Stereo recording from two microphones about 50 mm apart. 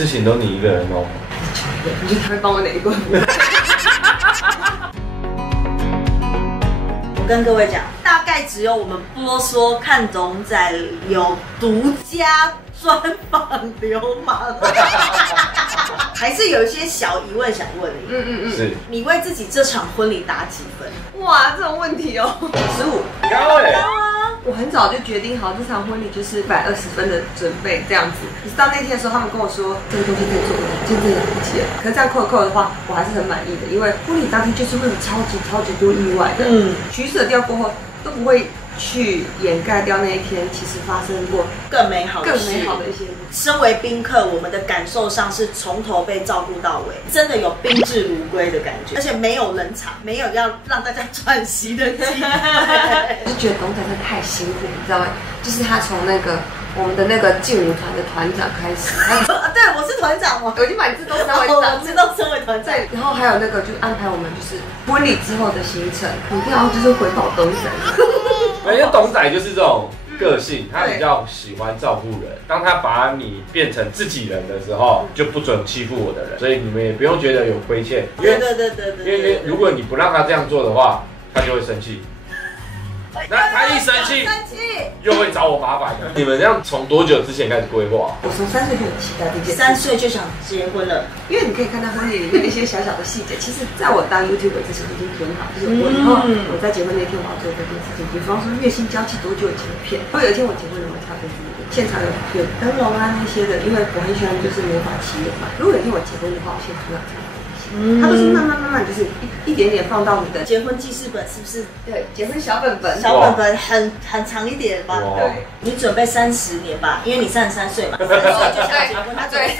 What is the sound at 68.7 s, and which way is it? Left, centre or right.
A man's voice, centre.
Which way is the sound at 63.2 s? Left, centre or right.
Centre.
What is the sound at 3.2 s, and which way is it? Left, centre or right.
Snicker, centre.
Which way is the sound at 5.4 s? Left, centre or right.
Centre.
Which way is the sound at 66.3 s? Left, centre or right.
Centre.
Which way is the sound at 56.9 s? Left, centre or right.
Centre.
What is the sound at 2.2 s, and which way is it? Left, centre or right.
Speech, centre.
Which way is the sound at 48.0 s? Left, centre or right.
Centre.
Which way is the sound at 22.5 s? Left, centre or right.
Centre.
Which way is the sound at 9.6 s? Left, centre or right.
Centre.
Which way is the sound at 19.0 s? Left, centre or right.
Centre.